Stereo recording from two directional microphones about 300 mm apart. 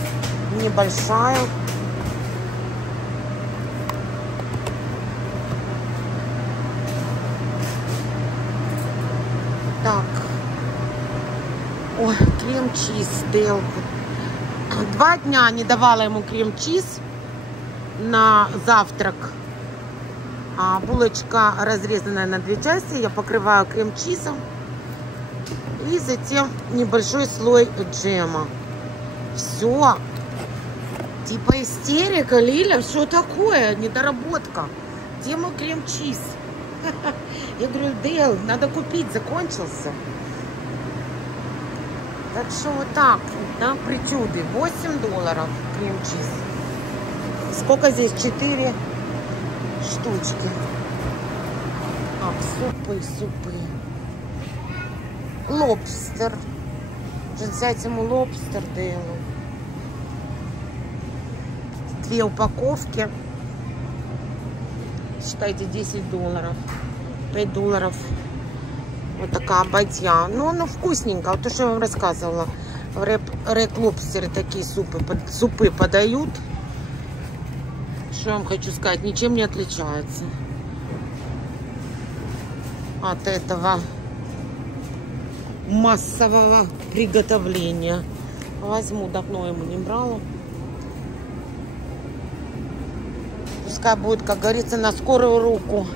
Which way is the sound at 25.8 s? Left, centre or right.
Centre.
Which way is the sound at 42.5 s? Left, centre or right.
Centre.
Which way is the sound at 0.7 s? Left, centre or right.
Centre.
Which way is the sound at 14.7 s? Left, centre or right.
Centre.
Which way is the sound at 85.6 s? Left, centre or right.
Right.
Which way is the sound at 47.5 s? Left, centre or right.
Right.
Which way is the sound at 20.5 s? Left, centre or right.
Centre.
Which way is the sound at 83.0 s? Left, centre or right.
Centre.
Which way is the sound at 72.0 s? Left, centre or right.
Centre.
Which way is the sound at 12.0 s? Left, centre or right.
Centre.